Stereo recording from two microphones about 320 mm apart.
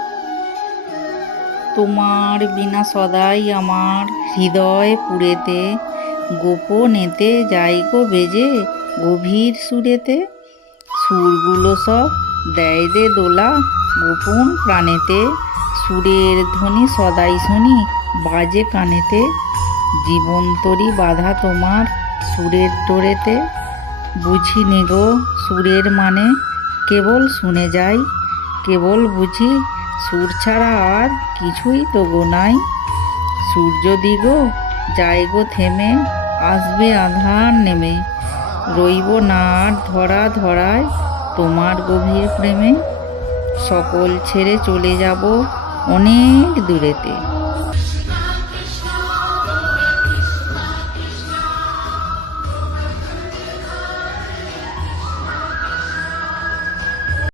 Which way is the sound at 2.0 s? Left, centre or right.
Left.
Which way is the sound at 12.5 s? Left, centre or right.
Left.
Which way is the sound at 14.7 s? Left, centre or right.
Left.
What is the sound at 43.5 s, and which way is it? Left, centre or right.
Speech, left.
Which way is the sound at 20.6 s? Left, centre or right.
Left.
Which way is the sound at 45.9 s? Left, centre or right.
Left.